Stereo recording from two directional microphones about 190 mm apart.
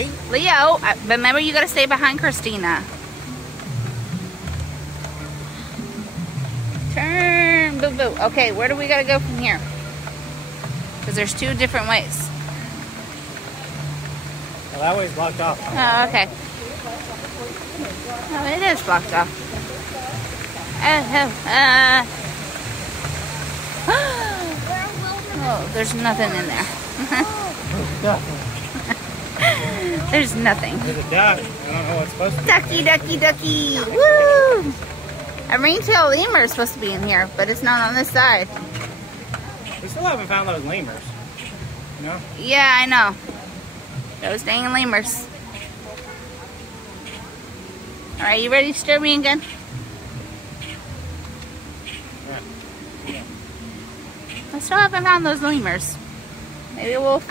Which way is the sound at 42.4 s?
5° right (ahead or behind).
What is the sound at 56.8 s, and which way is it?
Speech, 10° left (ahead or behind).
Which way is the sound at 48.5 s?
5° right (ahead or behind).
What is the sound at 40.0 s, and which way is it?
Speech, 30° left (ahead or behind).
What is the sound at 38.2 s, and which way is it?
Music, 20° left (ahead or behind).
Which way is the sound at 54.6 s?
5° right (ahead or behind).